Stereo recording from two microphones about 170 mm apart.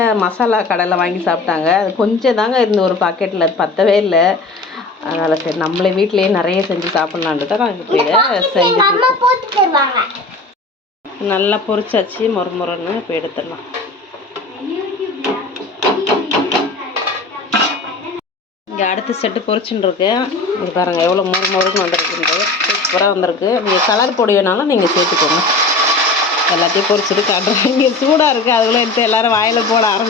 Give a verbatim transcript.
மசாலா கடையில் வாங்கி சாப்பிட்டாங்க. அது கொஞ்சம் தாங்க இருந்த ஒரு பாக்கெட்டில், அது பத்தவே இல்லை. அதனால் சரி நம்மளே வீட்டிலேயே நிறைய செஞ்சு சாப்பிட்லான்ட்டு தான் நாங்கள் போய் செஞ்சு நல்லா பொரிச்சாச்சு முறை முறைன்னு இப்போ எடுத்துடலாம். இங்கே அடுத்த செட்டு பொரிச்சுன்னு இருக்கேன். இது பாருங்கள் எவ்வளோ முறை முறைன்னு வந்துருக்குன்றது, சூப்பராக வந்திருக்கு. நீங்கள் கலர் பொடியனாலும் நீங்கள் சேர்த்துக்கோங்க. எல்லாத்தையும் பொரிச்சிட்டு காட்டுறேன். இங்கே சூடாக இருக்குது, அதுக்குள்ளே எடுத்து எல்லோரும் வாயில் போட ஆரம்பிச்சு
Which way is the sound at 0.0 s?
5° left (ahead or behind).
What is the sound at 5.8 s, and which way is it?
A woman's voice, centre (ahead or behind).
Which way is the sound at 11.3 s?
10° left (ahead or behind).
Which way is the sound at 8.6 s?
30° right (ahead or behind).